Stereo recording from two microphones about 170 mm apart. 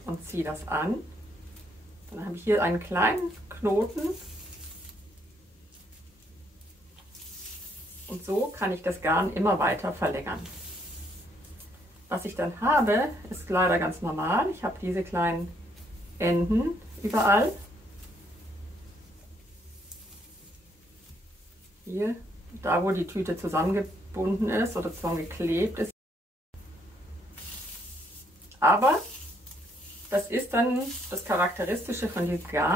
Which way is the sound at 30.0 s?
15° right (ahead or behind).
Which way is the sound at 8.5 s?
15° right (ahead or behind).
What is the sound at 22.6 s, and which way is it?
Speech, 15° right (ahead or behind).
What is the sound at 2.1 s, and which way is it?
Speech, 15° right (ahead or behind).